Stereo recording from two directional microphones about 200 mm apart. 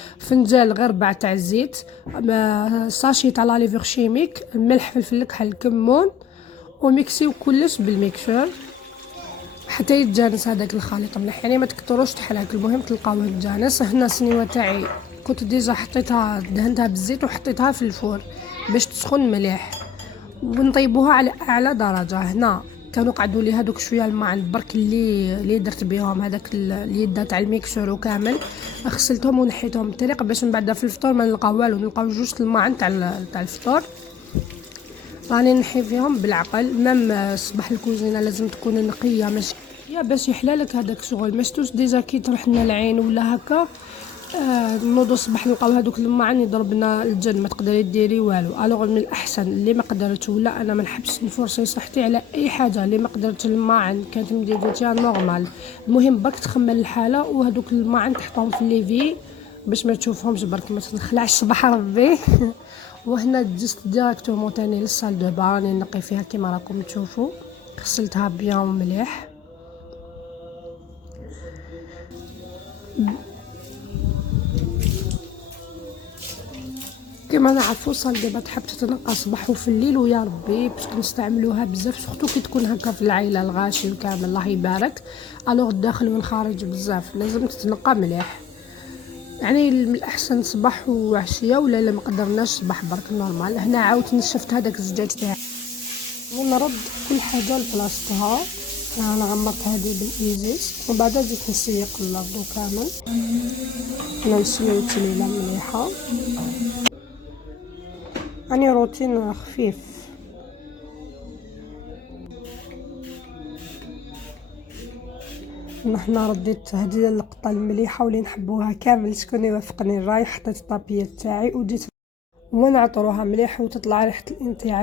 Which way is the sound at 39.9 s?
30° left (ahead or behind).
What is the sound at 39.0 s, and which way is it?
Speech, 20° left (ahead or behind).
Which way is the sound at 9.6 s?
20° left (ahead or behind).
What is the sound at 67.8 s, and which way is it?
Speech, 30° left (ahead or behind).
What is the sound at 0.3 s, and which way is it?
Speech, 25° left (ahead or behind).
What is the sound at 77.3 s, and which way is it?
Music, 25° left (ahead or behind).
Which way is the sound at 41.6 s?
30° left (ahead or behind).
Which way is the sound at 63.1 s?
20° left (ahead or behind).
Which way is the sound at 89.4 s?
30° left (ahead or behind).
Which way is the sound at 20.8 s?
20° left (ahead or behind).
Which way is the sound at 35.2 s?
20° left (ahead or behind).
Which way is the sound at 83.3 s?
25° left (ahead or behind).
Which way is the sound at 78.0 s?
30° left (ahead or behind).